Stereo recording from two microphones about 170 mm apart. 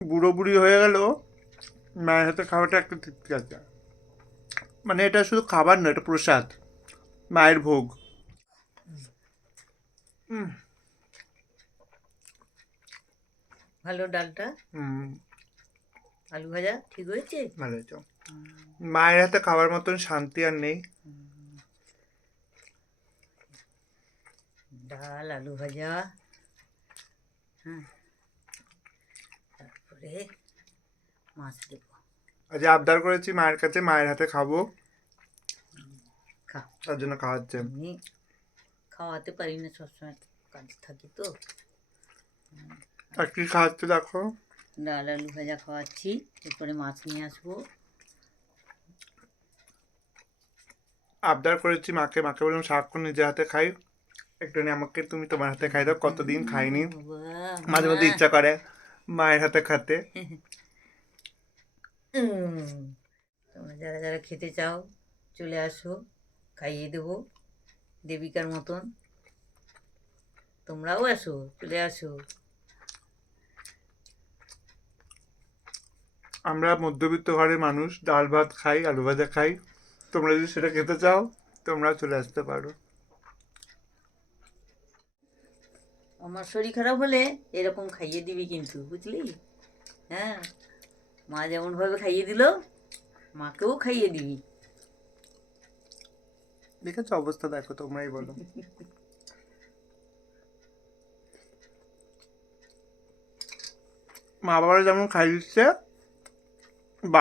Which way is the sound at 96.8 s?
Centre (ahead or behind).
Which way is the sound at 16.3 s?
10° left (ahead or behind).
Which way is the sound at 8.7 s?
20° left (ahead or behind).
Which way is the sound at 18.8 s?
5° left (ahead or behind).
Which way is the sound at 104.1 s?
5° left (ahead or behind).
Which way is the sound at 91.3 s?
10° left (ahead or behind).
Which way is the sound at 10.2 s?
5° right (ahead or behind).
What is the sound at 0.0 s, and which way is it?
Speech, 5° left (ahead or behind).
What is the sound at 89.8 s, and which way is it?
Tick-tock, 15° left (ahead or behind).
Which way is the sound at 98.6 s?
20° left (ahead or behind).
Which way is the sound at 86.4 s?
5° left (ahead or behind).